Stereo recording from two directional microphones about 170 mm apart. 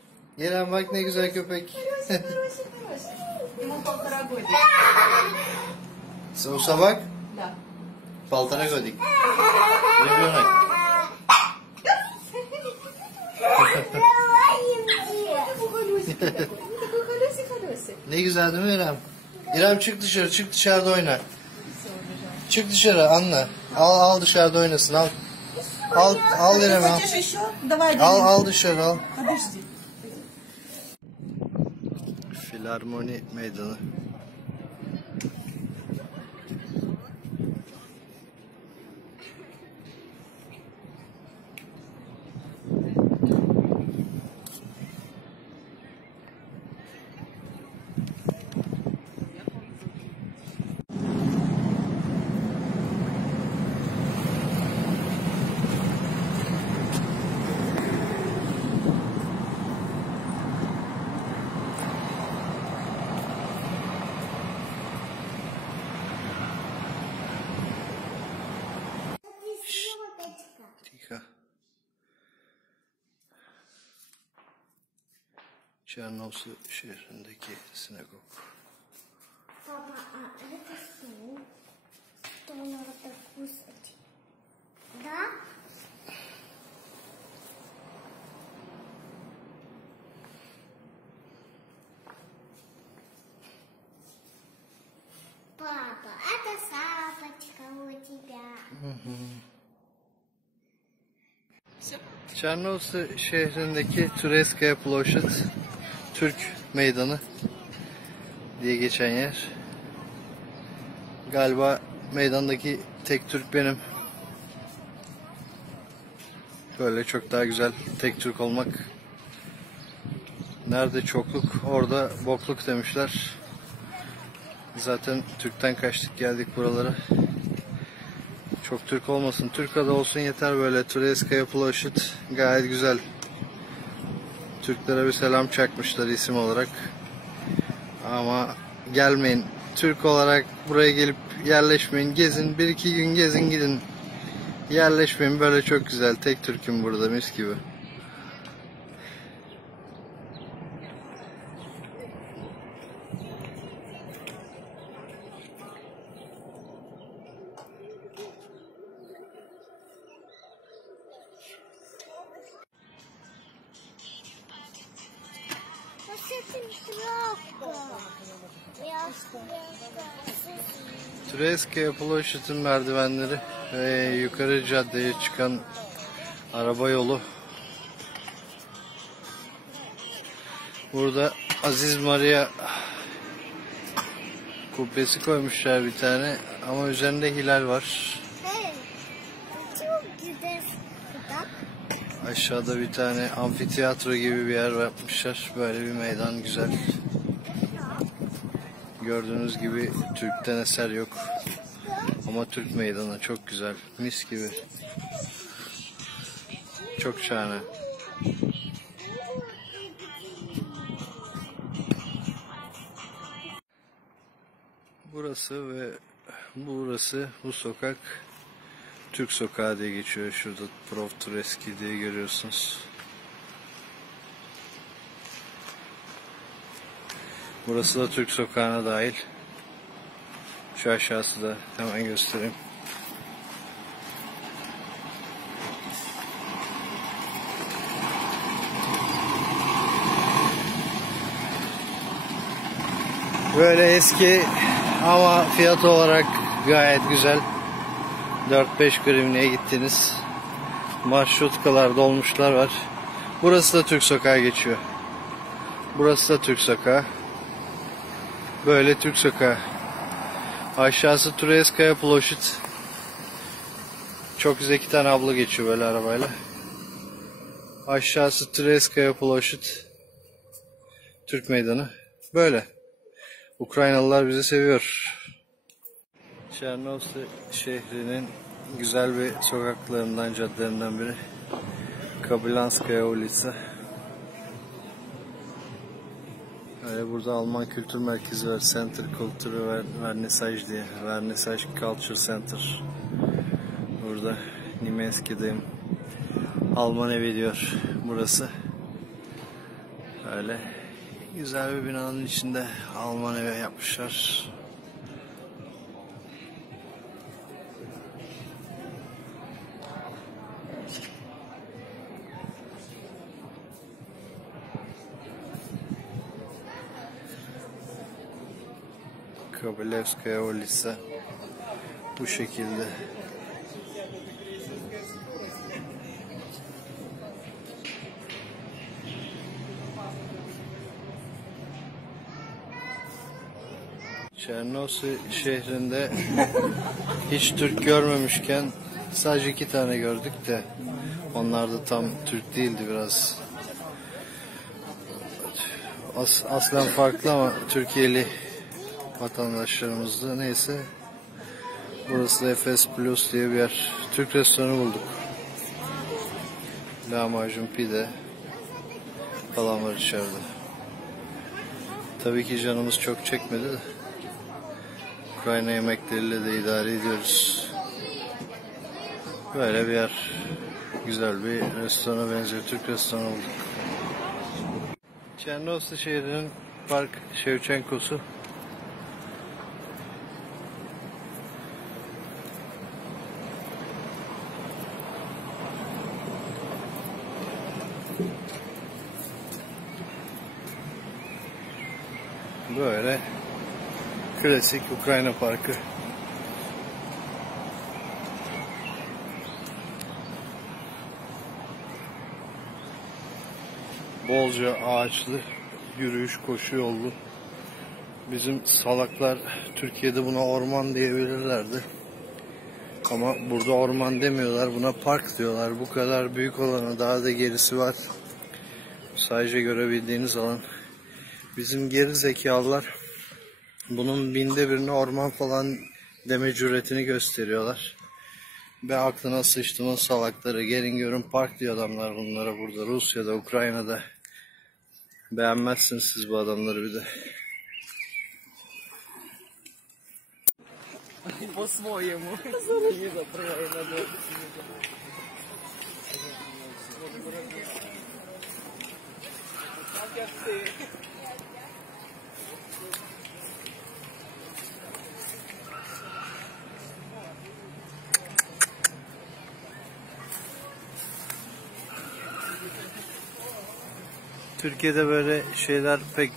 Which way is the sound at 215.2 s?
10° left (ahead or behind).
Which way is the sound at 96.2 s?
40° left (ahead or behind).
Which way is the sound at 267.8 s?
10° left (ahead or behind).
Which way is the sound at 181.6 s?
15° left (ahead or behind).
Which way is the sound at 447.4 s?
45° left (ahead or behind).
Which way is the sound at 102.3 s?
10° left (ahead or behind).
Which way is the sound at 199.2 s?
5° left (ahead or behind).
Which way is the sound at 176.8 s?
10° left (ahead or behind).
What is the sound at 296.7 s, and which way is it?
Speech, 15° left (ahead or behind).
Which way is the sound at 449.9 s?
60° left (ahead or behind).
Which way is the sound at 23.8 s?
20° left (ahead or behind).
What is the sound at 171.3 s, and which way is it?
Speech, centre (ahead or behind).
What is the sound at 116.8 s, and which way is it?
Speech, 10° left (ahead or behind).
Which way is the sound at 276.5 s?
10° left (ahead or behind).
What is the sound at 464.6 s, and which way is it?
Speech, 15° left (ahead or behind).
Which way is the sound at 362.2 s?
5° left (ahead or behind).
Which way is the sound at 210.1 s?
45° left (ahead or behind).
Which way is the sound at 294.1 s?
10° left (ahead or behind).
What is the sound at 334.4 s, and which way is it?
A man's voice, 5° left (ahead or behind).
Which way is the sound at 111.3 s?
Centre (ahead or behind).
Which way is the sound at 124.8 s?
10° left (ahead or behind).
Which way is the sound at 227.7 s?
10° left (ahead or behind).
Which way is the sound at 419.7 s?
10° left (ahead or behind).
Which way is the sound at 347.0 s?
10° left (ahead or behind).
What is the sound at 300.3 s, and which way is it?
A man's voice, 10° left (ahead or behind).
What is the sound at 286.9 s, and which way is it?
Speech, 25° left (ahead or behind).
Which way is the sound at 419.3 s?
10° left (ahead or behind).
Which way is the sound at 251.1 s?
10° left (ahead or behind).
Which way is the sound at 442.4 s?
40° right (ahead or behind).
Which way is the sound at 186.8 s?
5° left (ahead or behind).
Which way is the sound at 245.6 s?
10° left (ahead or behind).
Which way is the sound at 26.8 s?
Centre (ahead or behind).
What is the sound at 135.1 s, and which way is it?
Speech, 10° left (ahead or behind).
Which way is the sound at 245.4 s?
5° right (ahead or behind).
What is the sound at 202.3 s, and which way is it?
Speech, 10° left (ahead or behind).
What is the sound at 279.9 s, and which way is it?
Speech, 10° left (ahead or behind).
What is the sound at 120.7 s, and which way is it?
Speech, 10° left (ahead or behind).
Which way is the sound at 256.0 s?
10° left (ahead or behind).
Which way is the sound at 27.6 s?
20° left (ahead or behind).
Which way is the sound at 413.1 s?
10° left (ahead or behind).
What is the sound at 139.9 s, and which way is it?
Speech, 5° left (ahead or behind).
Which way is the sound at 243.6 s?
15° left (ahead or behind).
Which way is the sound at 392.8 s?
10° left (ahead or behind).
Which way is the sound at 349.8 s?
10° left (ahead or behind).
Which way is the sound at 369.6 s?
10° left (ahead or behind).